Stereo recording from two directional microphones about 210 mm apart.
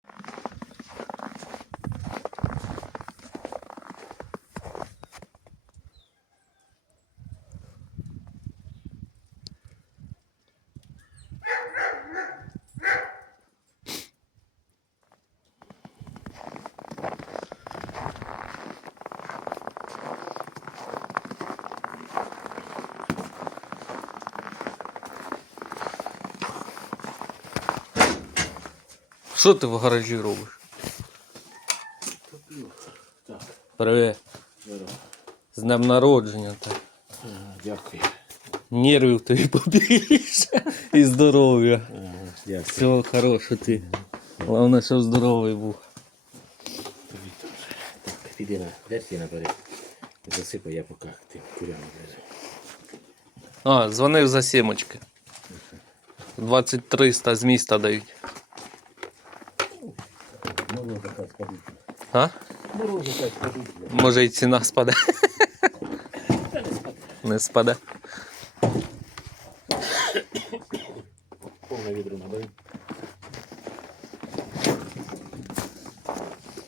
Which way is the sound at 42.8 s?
40° left (ahead or behind).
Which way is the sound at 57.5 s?
20° right (ahead or behind).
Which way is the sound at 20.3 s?
5° left (ahead or behind).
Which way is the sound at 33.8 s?
25° left (ahead or behind).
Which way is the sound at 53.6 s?
20° right (ahead or behind).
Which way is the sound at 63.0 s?
25° right (ahead or behind).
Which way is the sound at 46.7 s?
35° left (ahead or behind).